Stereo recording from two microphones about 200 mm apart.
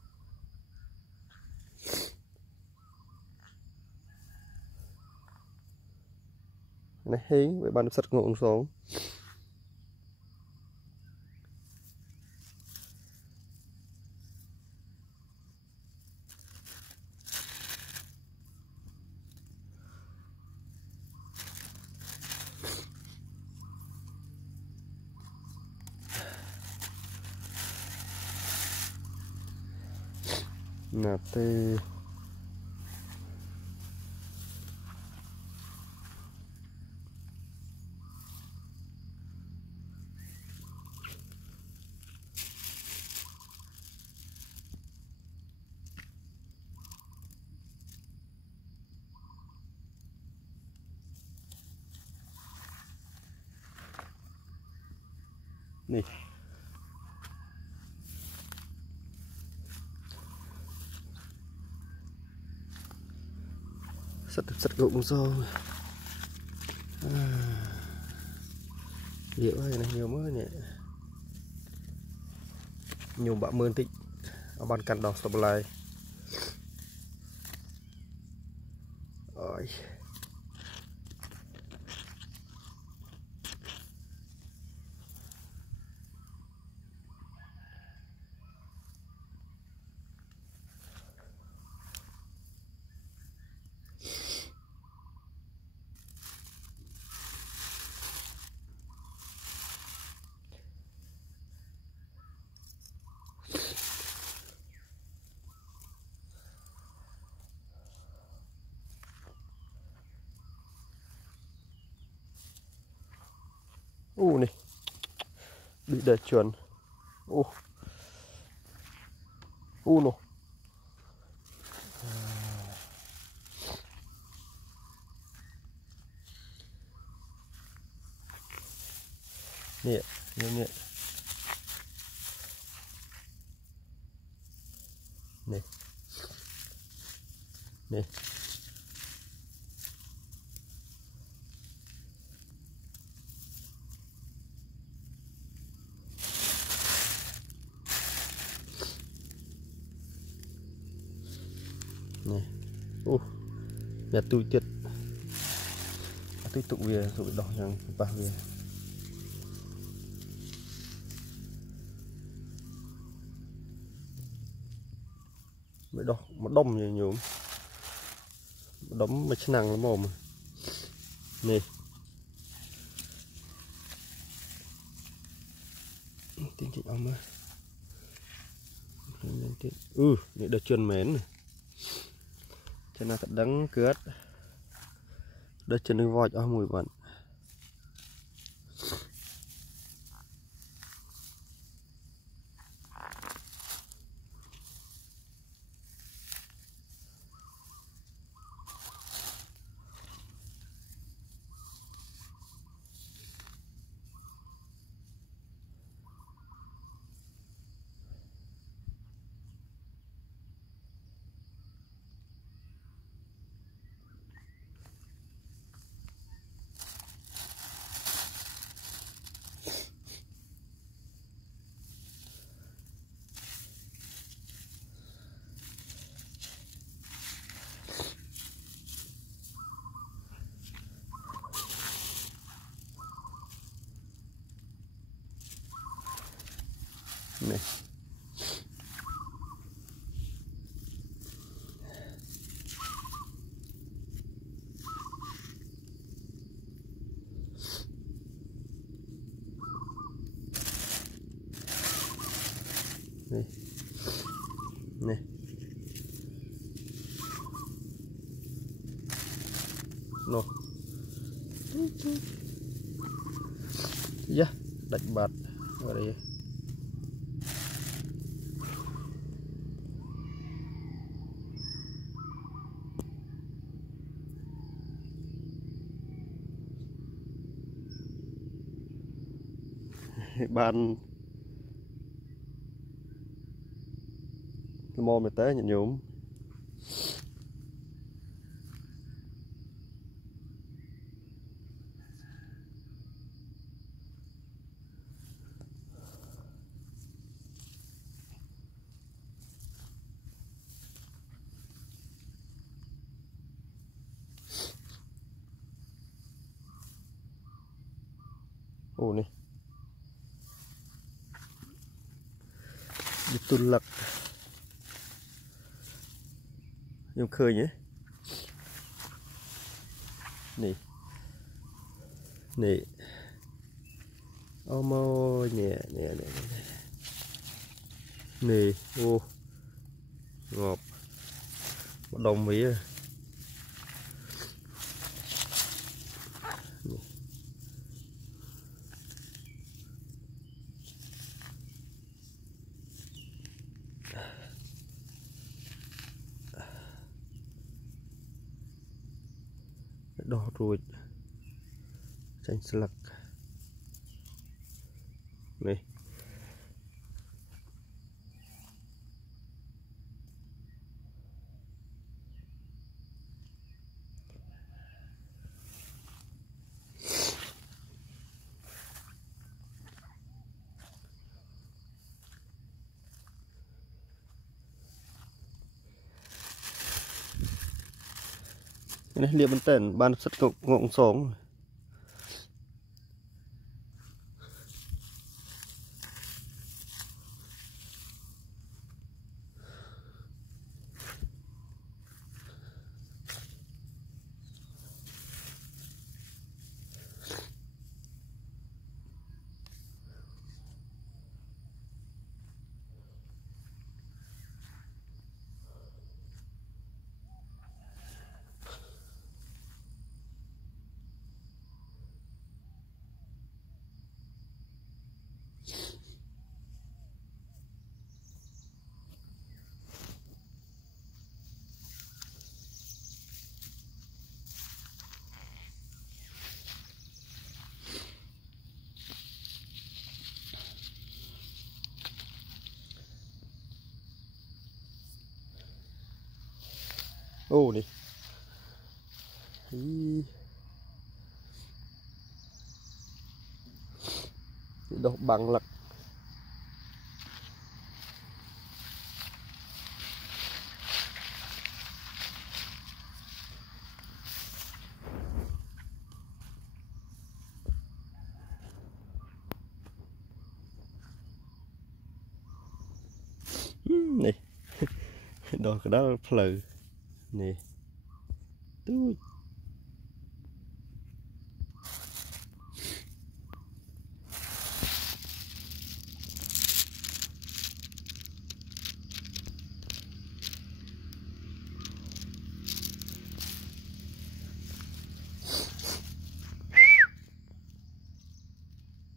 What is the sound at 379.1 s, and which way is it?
Speech, 30° right (ahead or behind).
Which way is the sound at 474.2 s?
10° right (ahead or behind).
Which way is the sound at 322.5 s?
20° left (ahead or behind).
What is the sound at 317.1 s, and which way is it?
Speech, 10° left (ahead or behind).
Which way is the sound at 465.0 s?
25° right (ahead or behind).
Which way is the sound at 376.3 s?
5° right (ahead or behind).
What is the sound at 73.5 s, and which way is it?
Speech, centre (ahead or behind).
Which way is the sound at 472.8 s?
45° right (ahead or behind).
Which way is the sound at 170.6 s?
20° left (ahead or behind).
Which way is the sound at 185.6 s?
15° left (ahead or behind).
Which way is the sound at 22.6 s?
15° right (ahead or behind).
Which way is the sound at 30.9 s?
10° left (ahead or behind).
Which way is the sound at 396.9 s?
15° left (ahead or behind).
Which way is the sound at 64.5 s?
15° left (ahead or behind).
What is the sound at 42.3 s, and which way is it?
Crushing, 45° left (ahead or behind).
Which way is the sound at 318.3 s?
25° left (ahead or behind).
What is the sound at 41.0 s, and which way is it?
Fowl, 35° left (ahead or behind).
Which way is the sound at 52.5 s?
15° left (ahead or behind).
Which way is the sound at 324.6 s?
25° left (ahead or behind).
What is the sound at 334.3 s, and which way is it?
Biting, 15° left (ahead or behind).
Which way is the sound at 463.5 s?
35° right (ahead or behind).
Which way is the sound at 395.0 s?
15° left (ahead or behind).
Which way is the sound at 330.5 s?
5° right (ahead or behind).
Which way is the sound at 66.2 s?
40° left (ahead or behind).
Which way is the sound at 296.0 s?
25° left (ahead or behind).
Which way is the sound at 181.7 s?
25° left (ahead or behind).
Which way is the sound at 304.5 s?
20° left (ahead or behind).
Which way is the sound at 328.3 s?
15° left (ahead or behind).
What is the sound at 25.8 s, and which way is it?
Crushing, centre (ahead or behind).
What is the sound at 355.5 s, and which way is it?
Speech, centre (ahead or behind).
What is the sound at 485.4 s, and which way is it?
Dog, 15° right (ahead or behind).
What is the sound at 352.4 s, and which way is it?
Speech, 15° left (ahead or behind).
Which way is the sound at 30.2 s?
5° left (ahead or behind).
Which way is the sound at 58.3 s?
20° left (ahead or behind).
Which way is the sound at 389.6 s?
15° left (ahead or behind).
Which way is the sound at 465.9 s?
45° right (ahead or behind).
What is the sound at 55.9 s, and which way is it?
Speech, 35° left (ahead or behind).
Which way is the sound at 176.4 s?
40° left (ahead or behind).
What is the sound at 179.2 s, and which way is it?
Speech, 30° left (ahead or behind).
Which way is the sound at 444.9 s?
25° right (ahead or behind).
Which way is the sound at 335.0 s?
25° left (ahead or behind).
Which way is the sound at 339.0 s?
15° left (ahead or behind).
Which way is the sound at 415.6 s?
25° left (ahead or behind).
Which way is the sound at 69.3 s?
25° left (ahead or behind).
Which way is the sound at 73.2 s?
15° left (ahead or behind).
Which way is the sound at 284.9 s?
15° left (ahead or behind).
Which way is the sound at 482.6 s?
25° right (ahead or behind).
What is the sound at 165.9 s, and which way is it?
Speech, 10° left (ahead or behind).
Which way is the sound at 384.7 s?
25° left (ahead or behind).